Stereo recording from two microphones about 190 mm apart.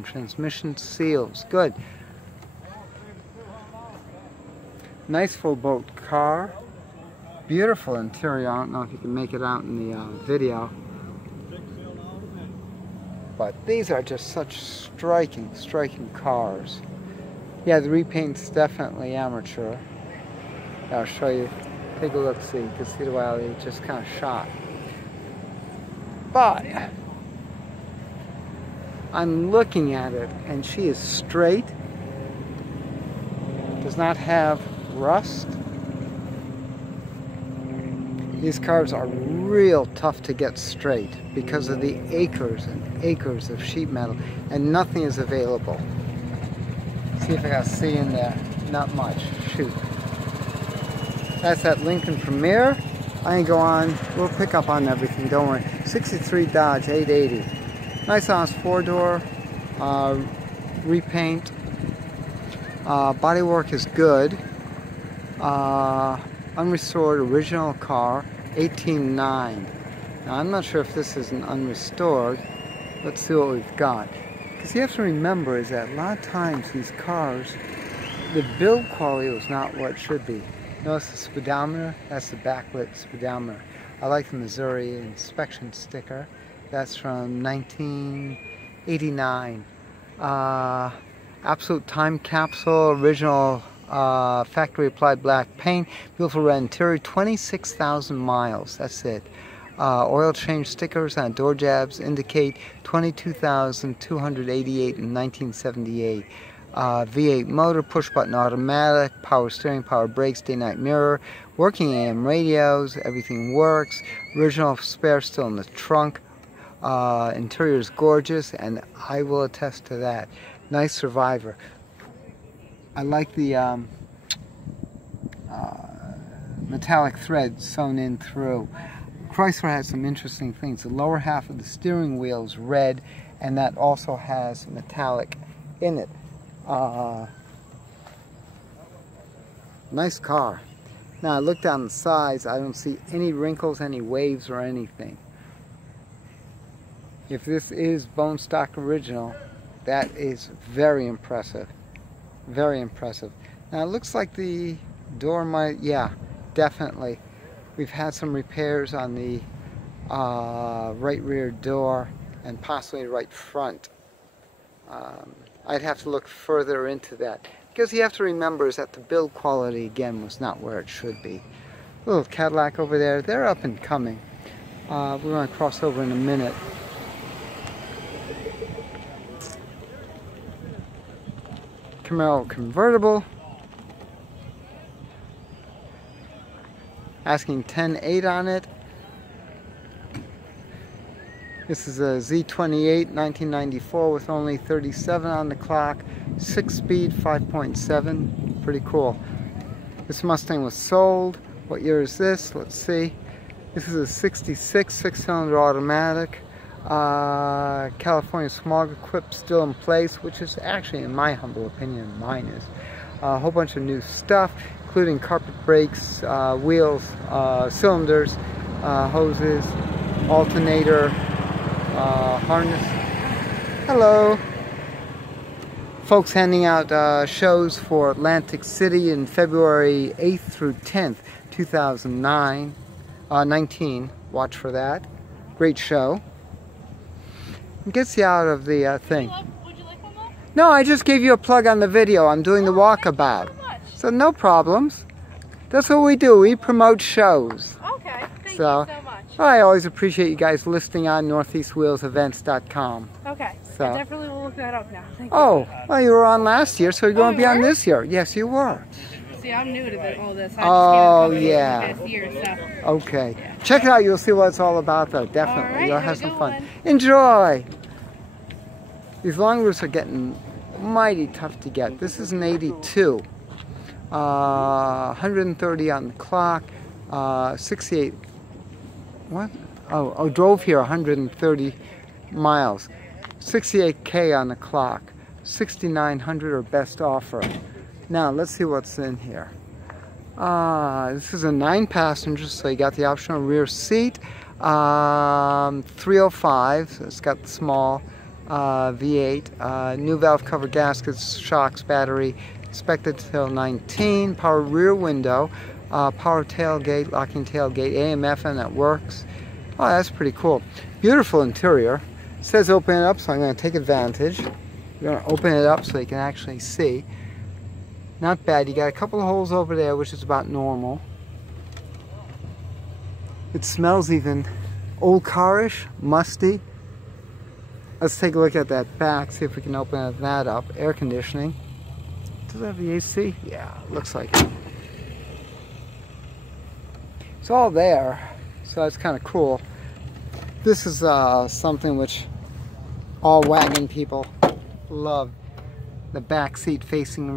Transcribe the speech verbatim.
Transmission seals, good. Nice full boat car. Beautiful interior. I don't know if you can make it out in the uh, video. But these are just such striking, striking cars. Yeah, the repaint's definitely amateur. I'll show you. Take a look, see. You can see the way it's just kind of shot. But I'm looking at it, and she is straight. Does not have rust. These cars are real tough to get straight because of the acres and acres of sheet metal, and nothing is available. See if I got C in there. Not much. Shoot. That's that Lincoln Premier. I can go on. We'll pick up on everything. Don't worry. sixty-three Dodge eight eighty. Nice honest four-door. Uh, repaint. Uh, bodywork is good. Uh, unrestored original car. eighteen nine. Now I'm not sure if this is an unrestored. Let's see what we've got. Because you have to remember is that a lot of times these cars, the build quality was not what it should be. Notice the speedometer, that's the backlit speedometer. I like the Missouri inspection sticker. That's from nineteen eighty-nine. Uh, absolute time capsule, original uh, factory applied black paint, beautiful red interior, twenty-six thousand miles, that's it. Uh, oil change stickers on door jabs indicate twenty-two thousand two hundred eighty-eight in nineteen seventy-eight. Uh, V eight motor, push button automatic, power steering, power brakes, day night mirror, working A M radios, everything works. Original spare still in the trunk. Uh, interior is gorgeous, and I will attest to that. Nice Survivor. I like the um, uh, metallic thread sewn in through. Chrysler has some interesting things. The lower half of the steering wheel is red, and that also has metallic in it. Uh, nice car. Now I look down the sides, I don't see any wrinkles, any waves or anything. If this is bone stock original, that is very impressive. Very impressive. Now it looks like the door might, yeah, definitely. We've had some repairs on the uh, right rear door and possibly right front. Um, I'd have to look further into that. Because you have to remember is that the build quality, again, was not where it should be. A little Cadillac over there. They're up and coming. Uh, we're going to cross over in a minute. Camaro convertible. Asking ten eight on it. This is a Z twenty-eight nineteen ninety-four with only thirty-seven on the clock, six speed, five point seven, pretty cool. This Mustang was sold. What year is this? Let's see. This is a sixty-six six-cylinder automatic. Uh, California smog equip still in place, which is actually, in my humble opinion, mine is. Uh, a whole bunch of new stuff, including carpet brakes, uh, wheels, uh, cylinders, uh, hoses, alternator, uh, harness. Hello. Folks handing out uh, shows for Atlantic City in February eighth through tenth, two thousand nine, uh, nineteen. Watch for that. Great show. It gets you out of the uh, thing. Would you like, would you like one more? No, I just gave you a plug on the video. I'm doing oh, the walkabout. Thank you so much. So no problems. That's what we do. We promote shows. Okay. Thank so, you so much. I always appreciate you guys listing on northeast wheels events dot com. Okay. So. I definitely will look that up now. Thank oh, you. well, you were on last year, so you're going oh, to be on this year. Yes, you were. See, I'm new to the, all this. I oh, just yeah. The past year, so. Okay. Yeah. Check it out. You'll see what it's all about, though. Definitely. Right, you'll have some fun. One. Enjoy. These long roofs are getting mighty tough to get. This is an eighty-two. Uh, one hundred thirty on the clock. Uh, sixty-eight. What? Oh, oh, drove here one hundred thirty miles. sixty-eight K on the clock. sixty-nine hundred or best offer. Now, let's see what's in here. Uh, this is a nine passenger, so you got the optional rear seat. Um, three oh five, so it's got the small uh, V eight. Uh, new valve cover gaskets, shocks, battery. Expected till nineteen. Power rear window. Uh, power tailgate, locking tailgate, A M F M that works. Oh, that's pretty cool. Beautiful interior. It says open it up, so I'm going to take advantage. We're going to open it up so you can actually see. Not bad. You got a couple of holes over there, which is about normal. It smells even old car-ish, musty. Let's take a look at that back, see if we can open that up. Air conditioning. Does it have the A C? Yeah, looks like it. It's all there, so that's kind of cool. This is uh, something which all wagon people love. The back seat facing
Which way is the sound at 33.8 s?
Centre (ahead or behind).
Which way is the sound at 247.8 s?
10° left (ahead or behind).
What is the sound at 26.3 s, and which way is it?
Speech, 5° right (ahead or behind).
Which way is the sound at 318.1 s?
Centre (ahead or behind).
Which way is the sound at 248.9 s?
10° left (ahead or behind).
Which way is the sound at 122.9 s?
Centre (ahead or behind).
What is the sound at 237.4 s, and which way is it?
Speech, centre (ahead or behind).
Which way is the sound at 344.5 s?
10° left (ahead or behind).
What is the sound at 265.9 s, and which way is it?
Speech, centre (ahead or behind).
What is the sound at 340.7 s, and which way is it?
Speech, 20° left (ahead or behind).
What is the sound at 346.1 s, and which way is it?
Speech, 5° right (ahead or behind).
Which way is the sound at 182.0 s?
5° right (ahead or behind).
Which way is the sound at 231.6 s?
10° right (ahead or behind).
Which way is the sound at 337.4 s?
10° right (ahead or behind).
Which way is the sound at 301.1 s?
Centre (ahead or behind).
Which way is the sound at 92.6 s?
5° right (ahead or behind).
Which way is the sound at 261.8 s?
45° left (ahead or behind).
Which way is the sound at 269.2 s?
10° right (ahead or behind).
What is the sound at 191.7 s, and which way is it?
Speech, centre (ahead or behind).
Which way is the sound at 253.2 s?
10° left (ahead or behind).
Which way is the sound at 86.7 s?
5° left (ahead or behind).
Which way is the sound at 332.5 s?
10° right (ahead or behind).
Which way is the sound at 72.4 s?
45° left (ahead or behind).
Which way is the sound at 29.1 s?
5° right (ahead or behind).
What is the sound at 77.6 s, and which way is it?
Vehicle, 55° left (ahead or behind).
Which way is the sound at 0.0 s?
5° left (ahead or behind).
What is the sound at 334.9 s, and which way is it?
Vehicle, 50° left (ahead or behind).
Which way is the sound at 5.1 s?
5° right (ahead or behind).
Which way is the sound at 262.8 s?
10° left (ahead or behind).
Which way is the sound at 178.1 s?
40° right (ahead or behind).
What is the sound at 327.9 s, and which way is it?
Speech, 10° right (ahead or behind).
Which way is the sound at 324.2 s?
15° right (ahead or behind).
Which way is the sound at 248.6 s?
5° right (ahead or behind).